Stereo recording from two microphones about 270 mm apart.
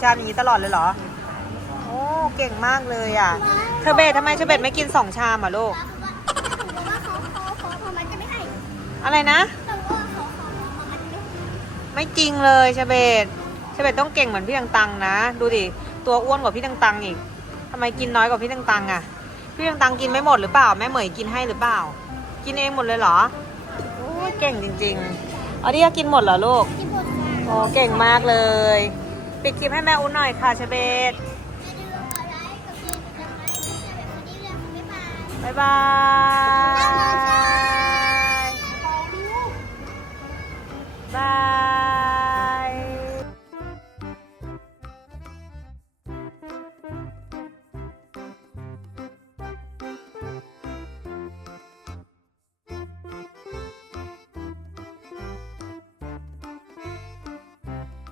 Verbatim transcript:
จานอย่างนี้ตลอดเลยเหรอโอ้เก่งมากเลยอ่ะเชอร์เบตทำไมเชอร์เบตไม่กินสองชามอ่ะลูกอะไรนะไม่จริงเลยเชอร์เบตเชอร์เบตต้องเก่งเหมือนพี่ตังๆนะดูดิตัวอ้วนกว่าพี่ตังๆอีกทำไมกินน้อยกว่าพี่ตังๆอ่ะพี่ตังๆกินไม่หมดหรือเปล่าแม่เหมยกินให้หรือเปล่ากินเองหมดเลยเหรอโอ้เก่งจริงๆออดี้กินหมดเหรอลูกโอ้เก่งมากเลยปิดคลิปให้แม่อุ้นหน่อยค่ะเชอร์เบตบ๊ายบายบาย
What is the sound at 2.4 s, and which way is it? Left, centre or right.
Speech, centre.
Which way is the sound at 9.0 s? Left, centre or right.
Centre.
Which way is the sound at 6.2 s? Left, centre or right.
Centre.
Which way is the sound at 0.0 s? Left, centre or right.
Centre.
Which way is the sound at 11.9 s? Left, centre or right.
Centre.